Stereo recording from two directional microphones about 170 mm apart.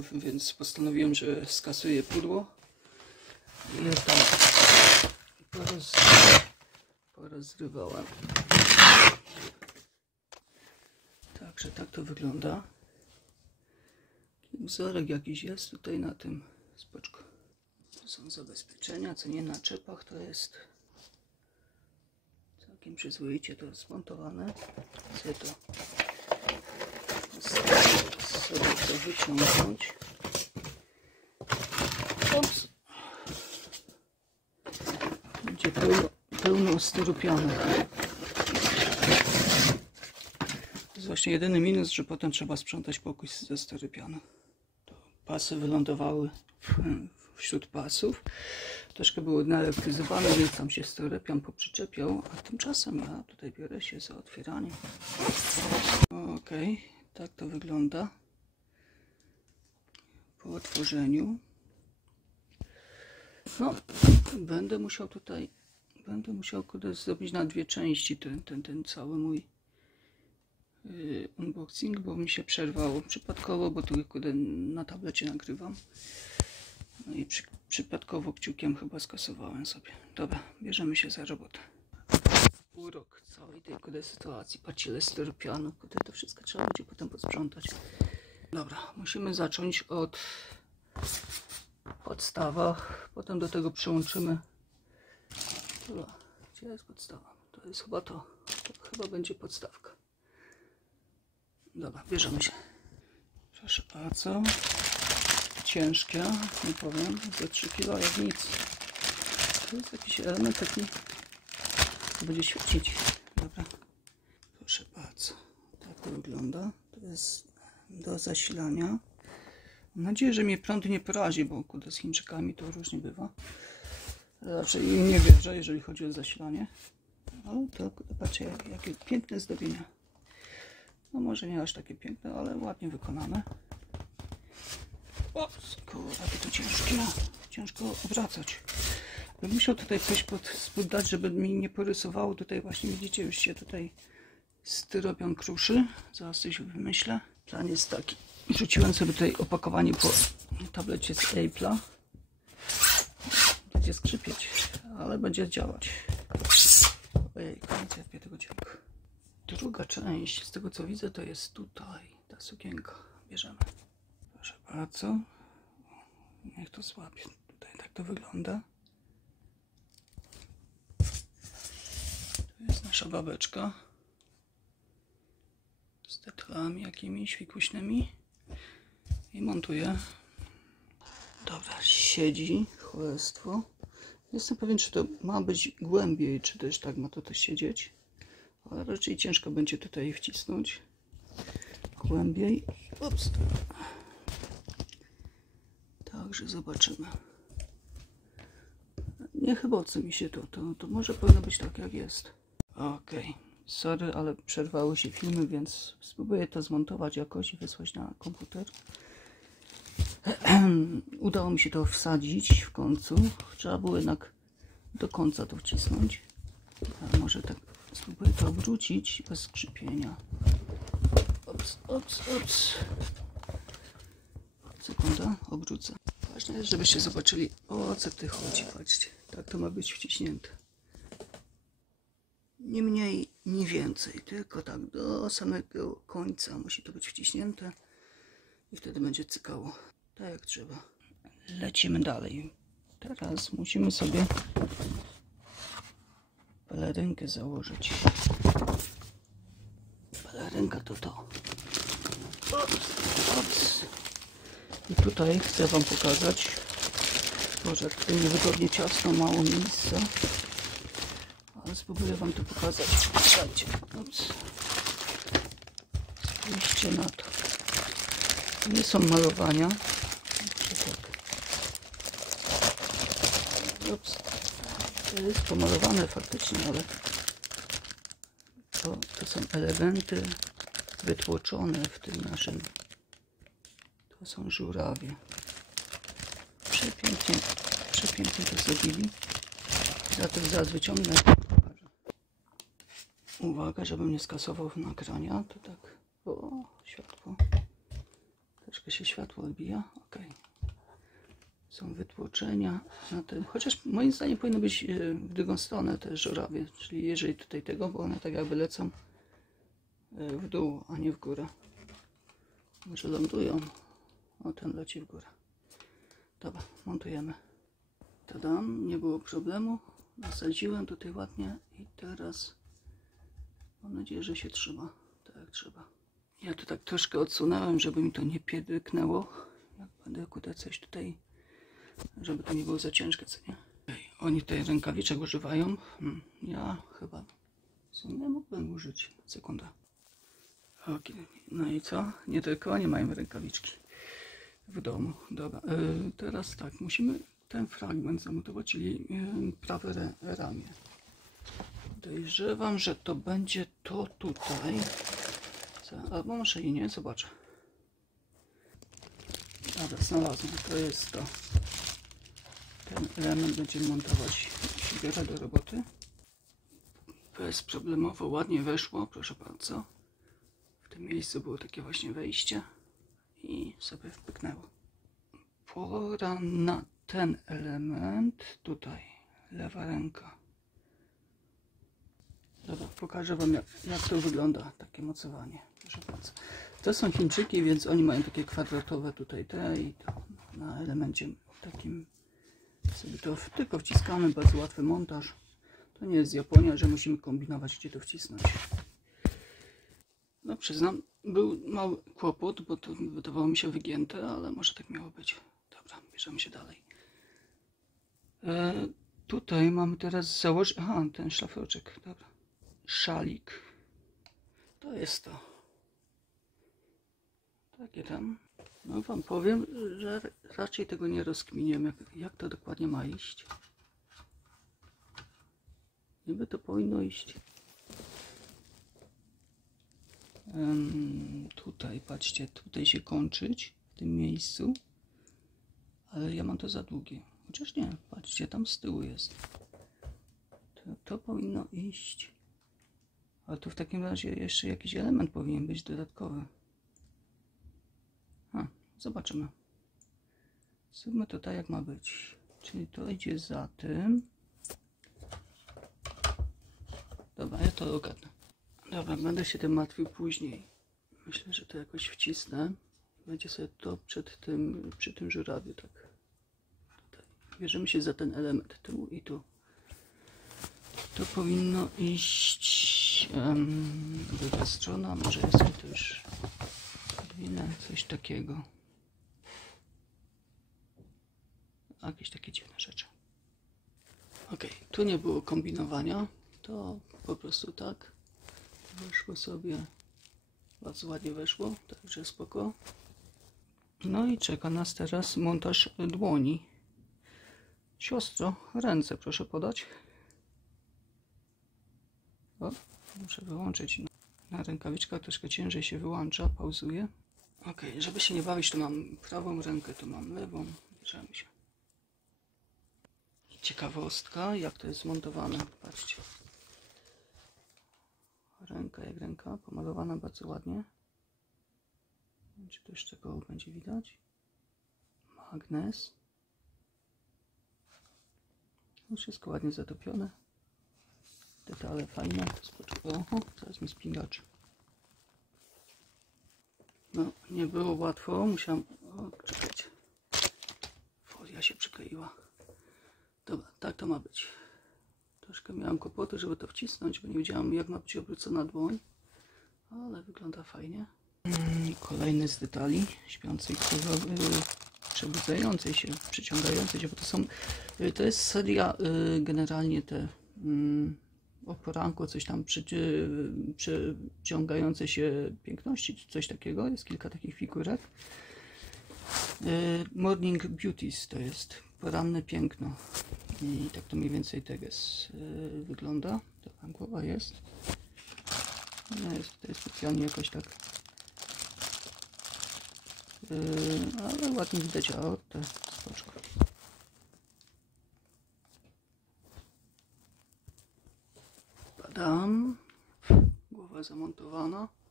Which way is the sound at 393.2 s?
15° left (ahead or behind).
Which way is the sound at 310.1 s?
Centre (ahead or behind).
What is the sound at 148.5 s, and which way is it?
Speech, 5° left (ahead or behind).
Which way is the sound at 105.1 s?
5° left (ahead or behind).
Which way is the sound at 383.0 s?
15° left (ahead or behind).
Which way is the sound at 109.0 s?
5° left (ahead or behind).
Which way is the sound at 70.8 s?
5° right (ahead or behind).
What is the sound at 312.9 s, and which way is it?
Speech, 5° left (ahead or behind).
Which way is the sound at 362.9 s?
10° left (ahead or behind).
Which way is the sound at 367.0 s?
5° left (ahead or behind).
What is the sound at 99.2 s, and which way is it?
Speech, 5° right (ahead or behind).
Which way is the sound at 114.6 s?
5° right (ahead or behind).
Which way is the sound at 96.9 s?
5° left (ahead or behind).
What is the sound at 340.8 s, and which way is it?
Speech, 5° right (ahead or behind).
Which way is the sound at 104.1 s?
10° left (ahead or behind).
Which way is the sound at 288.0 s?
Centre (ahead or behind).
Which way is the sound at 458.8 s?
Centre (ahead or behind).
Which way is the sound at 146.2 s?
10° right (ahead or behind).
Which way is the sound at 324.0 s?
5° left (ahead or behind).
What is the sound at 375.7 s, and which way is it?
Speech, centre (ahead or behind).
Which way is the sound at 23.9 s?
5° right (ahead or behind).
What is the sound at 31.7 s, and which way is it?
Crumpling, centre (ahead or behind).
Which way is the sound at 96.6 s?
20° left (ahead or behind).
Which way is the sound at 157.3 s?
5° left (ahead or behind).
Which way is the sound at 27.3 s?
5° left (ahead or behind).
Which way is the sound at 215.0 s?
10° left (ahead or behind).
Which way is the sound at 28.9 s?
15° left (ahead or behind).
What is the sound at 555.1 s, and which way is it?
Speech, centre (ahead or behind).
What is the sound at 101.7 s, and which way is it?
Speech, centre (ahead or behind).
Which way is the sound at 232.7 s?
Centre (ahead or behind).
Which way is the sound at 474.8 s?
5° left (ahead or behind).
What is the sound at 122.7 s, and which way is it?
Speech, 25° left (ahead or behind).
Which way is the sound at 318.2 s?
15° left (ahead or behind).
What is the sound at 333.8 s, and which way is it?
Speech, centre (ahead or behind).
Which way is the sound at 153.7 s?
10° left (ahead or behind).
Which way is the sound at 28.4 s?
25° left (ahead or behind).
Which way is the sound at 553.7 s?
20° left (ahead or behind).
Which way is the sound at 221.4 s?
5° left (ahead or behind).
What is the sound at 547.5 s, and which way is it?
Speech, 10° left (ahead or behind).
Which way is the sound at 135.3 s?
5° left (ahead or behind).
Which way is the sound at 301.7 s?
5° left (ahead or behind).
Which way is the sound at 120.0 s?
5° left (ahead or behind).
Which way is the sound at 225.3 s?
Centre (ahead or behind).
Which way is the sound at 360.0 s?
10° left (ahead or behind).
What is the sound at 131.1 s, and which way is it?
Speech, centre (ahead or behind).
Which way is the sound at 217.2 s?
5° left (ahead or behind).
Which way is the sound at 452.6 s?
5° right (ahead or behind).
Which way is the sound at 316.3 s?
5° left (ahead or behind).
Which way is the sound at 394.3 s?
5° right (ahead or behind).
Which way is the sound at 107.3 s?
10° left (ahead or behind).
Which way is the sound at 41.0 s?
Centre (ahead or behind).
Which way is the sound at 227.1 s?
10° left (ahead or behind).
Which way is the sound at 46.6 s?
10° right (ahead or behind).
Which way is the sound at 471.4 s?
10° left (ahead or behind).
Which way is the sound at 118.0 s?
15° right (ahead or behind).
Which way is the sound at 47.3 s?
Centre (ahead or behind).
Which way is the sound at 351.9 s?
20° left (ahead or behind).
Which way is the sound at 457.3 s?
5° left (ahead or behind).